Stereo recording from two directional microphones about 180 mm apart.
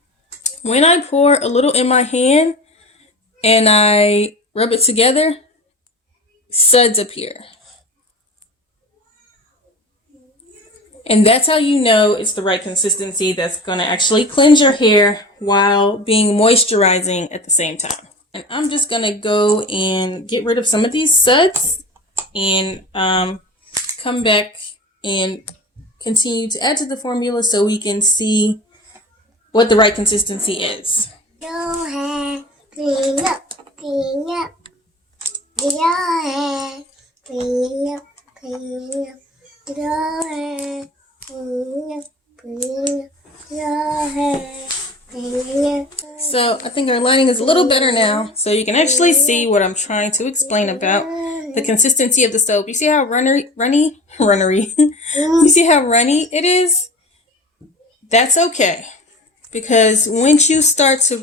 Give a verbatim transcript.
When I pour a little in my hand and I rub it together, suds appear. And that's how you know it's the right consistency that's going to actually cleanse your hair while being moisturizing at the same time. And I'm just going to go and get rid of some of these suds and um, come back and continue to add to the formula so we can see what the right consistency is. Your hair, clean up, clean up. Your hair, clean up, clean up. Your hair, clean up, clean up. Your hair, clean up. So I think our lighting is a little better now, so you can actually see what I'm trying to explain about the consistency of the soap. You see how runny, runny, runnery? You see how runny it is? That's okay, because once you start to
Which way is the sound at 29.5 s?
25° left (ahead or behind).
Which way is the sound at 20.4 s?
25° left (ahead or behind).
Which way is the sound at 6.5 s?
35° left (ahead or behind).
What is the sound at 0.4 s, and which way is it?
Speech, 40° left (ahead or behind).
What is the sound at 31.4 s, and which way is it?
Child singing, 5° right (ahead or behind).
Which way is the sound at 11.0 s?
35° left (ahead or behind).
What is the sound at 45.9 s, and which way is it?
A woman's voice, 30° left (ahead or behind).